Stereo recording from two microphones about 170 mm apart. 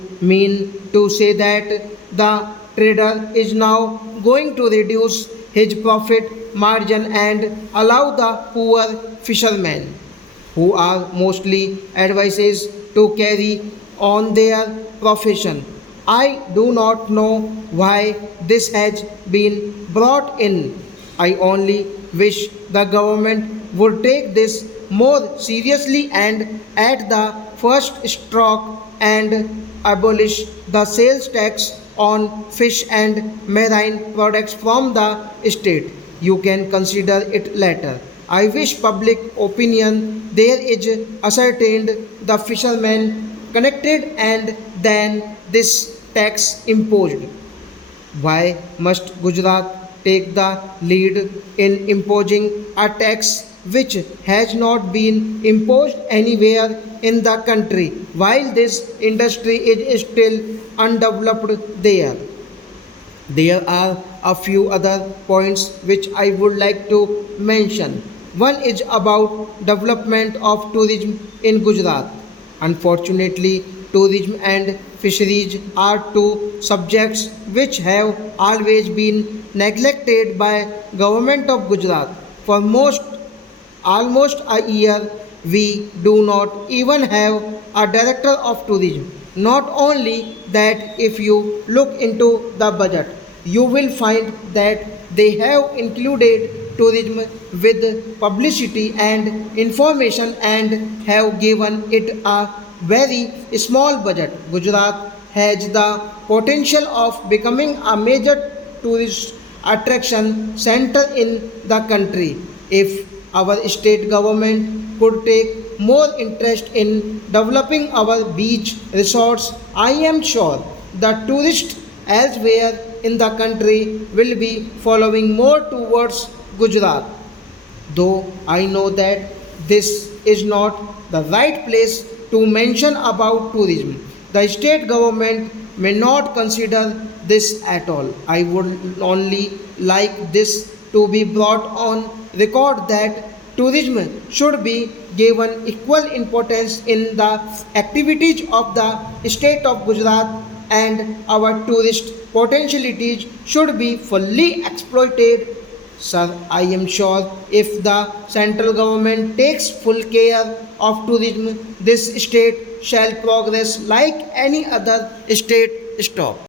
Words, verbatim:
mean to say that the trader is now going to reduce his profit margin and allow the poor fishermen, who are mostly advised to carry on their profession. I do not know why this has been brought in. I only wish the government would take this more seriously and at the first stroke and abolish the sales tax on fish and marine products from the state. You can consider it later. I wish public opinion there is ascertained the fishermen connected and then this tax imposed. Why must Gujarat take the lead in imposing a tax which has not been imposed anywhere in the country, while this industry is still undeveloped there? There are a few other points which I would like to mention. One is about development of tourism in Gujarat. Unfortunately, tourism and fisheries are two subjects which have always been neglected by government of Gujarat. For most almost a year, we do not even have a director of tourism. Not only that, if you look into the budget, you will find that they have included tourism with publicity and information and have given it a very small budget. Gujarat has the potential of becoming a major tourist attraction center in the country if our state government could take more interest in developing our beach resorts. I am sure the tourists elsewhere in the country will be following more towards Gujarat. Though I know that this is not the right place to mention about tourism, the state government may not consider this at all. I would only like this to be brought on record that tourism should be given equal importance in the activities of the state of Gujarat, and our tourist potentialities should be fully exploited. Sir, I am sure if the central government takes full care of tourism, this state shall progress like any other state. Stop.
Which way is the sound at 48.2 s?
40° left (ahead or behind).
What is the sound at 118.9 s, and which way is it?
Speech, 35° left (ahead or behind).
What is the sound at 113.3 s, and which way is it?
A man's voice, 40° left (ahead or behind).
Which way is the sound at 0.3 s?
40° left (ahead or behind).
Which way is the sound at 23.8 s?
40° left (ahead or behind).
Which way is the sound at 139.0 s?
35° left (ahead or behind).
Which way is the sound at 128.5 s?
30° left (ahead or behind).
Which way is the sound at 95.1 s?
45° left (ahead or behind).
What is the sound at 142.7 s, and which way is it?
A man's voice, 40° left (ahead or behind).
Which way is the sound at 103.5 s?
40° left (ahead or behind).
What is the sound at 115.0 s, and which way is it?
A man's voice, 40° left (ahead or behind).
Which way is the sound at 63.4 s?
45° left (ahead or behind).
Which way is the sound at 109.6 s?
40° left (ahead or behind).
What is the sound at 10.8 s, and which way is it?
Speech, 40° left (ahead or behind).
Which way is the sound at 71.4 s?
35° left (ahead or behind).